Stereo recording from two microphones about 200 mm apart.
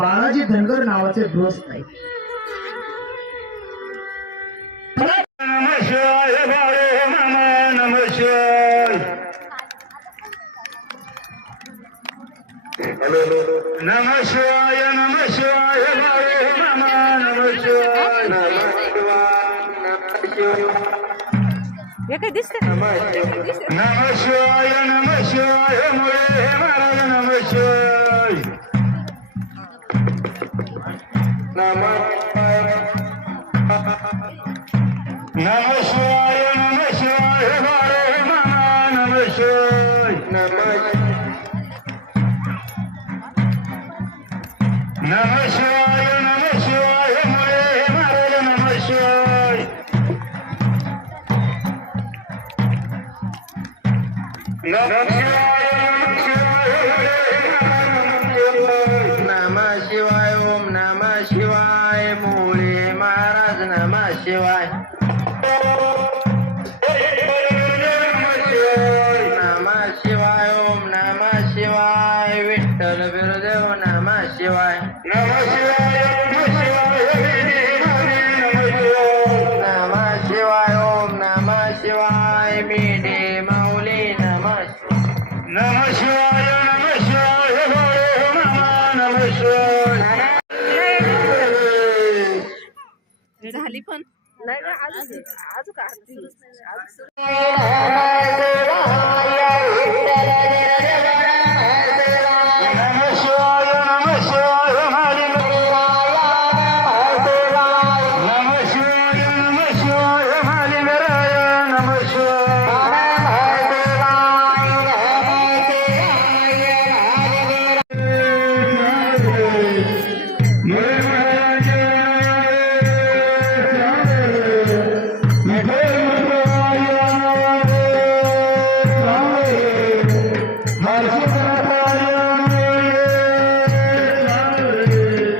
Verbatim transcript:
बाळाजी धनगर नावाचे दोस्त आहे. नम शिवाय नम शिवाय नम नम शिवाय नम शिवाय नम शिवाय नम शिवाय मुळे महाराज नम शिवाय नम नम शिवाय नम शिवाय नम शिवाय नम नम शिवाय नम शिवाय मुळे महाराज नम शिवाय नम शिवाय नम शिवाय ओम नम शिवाय मुळे महाराज नम शिवाय नम शिवाय ओम नम शिवाय विठ्ठल बिरदेव नम शिवाय नम शिवाय नम शिवाय ओम नम शिवाय मीडे माऊली नम नम शिवाय नम शिवाय नम नम शिवाय झाली पण नाही आज आज का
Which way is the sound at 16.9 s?
60° right (ahead or behind).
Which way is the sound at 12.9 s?
55° right (ahead or behind).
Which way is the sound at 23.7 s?
60° right (ahead or behind).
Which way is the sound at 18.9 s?
60° right (ahead or behind).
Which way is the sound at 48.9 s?
50° right (ahead or behind).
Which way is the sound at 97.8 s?
5° right (ahead or behind).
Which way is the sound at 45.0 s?
50° right (ahead or behind).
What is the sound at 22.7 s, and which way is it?
Music, 60° right (ahead or behind).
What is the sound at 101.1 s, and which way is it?
Music, 60° right (ahead or behind).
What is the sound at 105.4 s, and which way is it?
Music, 20° right (ahead or behind).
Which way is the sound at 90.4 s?
50° right (ahead or behind).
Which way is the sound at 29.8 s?
55° right (ahead or behind).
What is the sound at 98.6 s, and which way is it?
Music, 20° left (ahead or behind).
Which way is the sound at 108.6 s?
50° right (ahead or behind).